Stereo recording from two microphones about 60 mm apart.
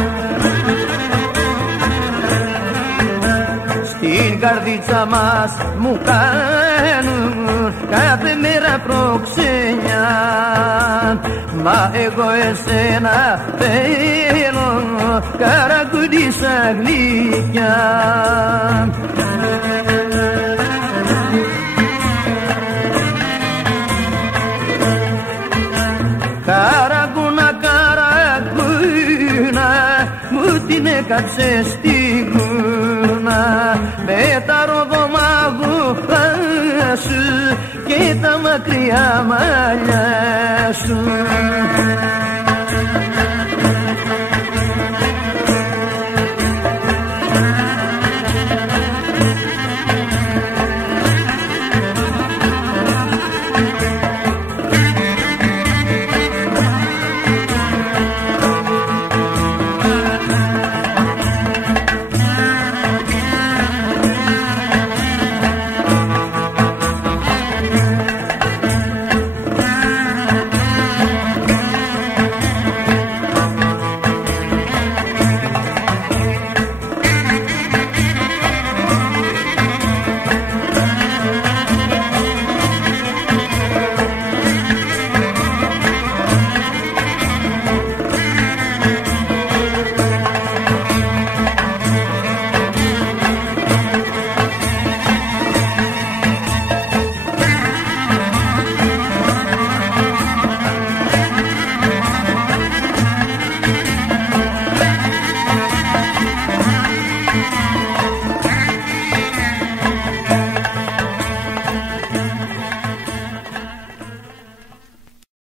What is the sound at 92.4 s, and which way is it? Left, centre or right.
Music, right.